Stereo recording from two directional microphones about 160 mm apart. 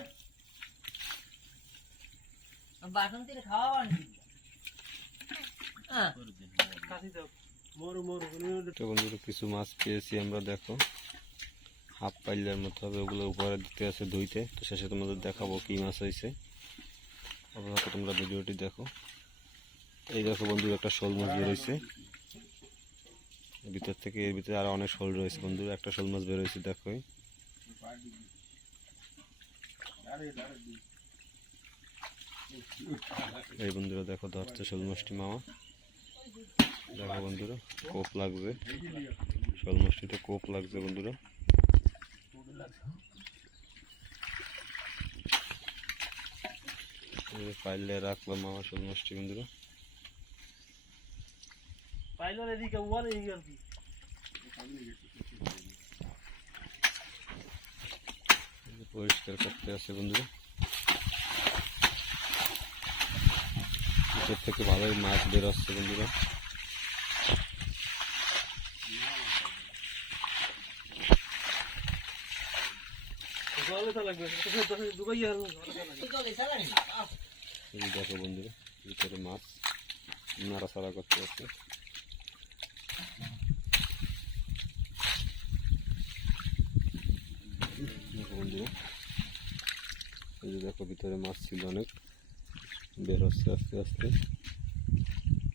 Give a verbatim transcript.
বাসন্তীর খাওয়া বানিয়ে কিছু মাছ পেয়েছি আমরা, দেখো হাফ পাইলার মতো হবে, ওগুলো উপরে দিতে আছে ধুইতে। তো শেষে তোমাদের দেখাবো কি মাছ হয়েছে, অবশ্যই তোমরা ভিডিওটি দেখো। এই দেখো বন্ধুরা একটা শোল মাছ বেরোইছে ভিতর থেকে, এর ভিতরে আরো অনেক শোল রয়েছে বন্ধুরা। একটা শোল মাছ বেরোইছে দেখো, এই বন্ধুরা দেখো ধরছে শোল মাছটি মামা। দেখো বন্ধুরা কোপ লাগছে, শোল মাছটিতে কোপ লাগছে বন্ধুরা। পাইলে রাখলাম মামা শোল মাছটি বন্ধুরা। পরিষ্কার করতে আছে বন্ধুরা, ভিতর থেকে ভালোই মাছ বের আসছে বন্ধুরা। দেখো বন্ধুরা ভিতরে মাছ নাড়াচাড়া করতে আছে। বন্ধুরা এই যে দেখো ভিতরে মাছ ছিল অনেক, বের হচ্ছে আস্তে আস্তে।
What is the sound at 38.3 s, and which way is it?
Speech, 5° left (ahead or behind).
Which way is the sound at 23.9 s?
20° left (ahead or behind).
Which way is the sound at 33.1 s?
10° left (ahead or behind).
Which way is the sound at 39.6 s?
30° left (ahead or behind).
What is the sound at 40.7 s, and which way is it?
Speech, 5° left (ahead or behind).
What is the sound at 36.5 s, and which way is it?
Speech, 10° left (ahead or behind).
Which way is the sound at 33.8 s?
20° left (ahead or behind).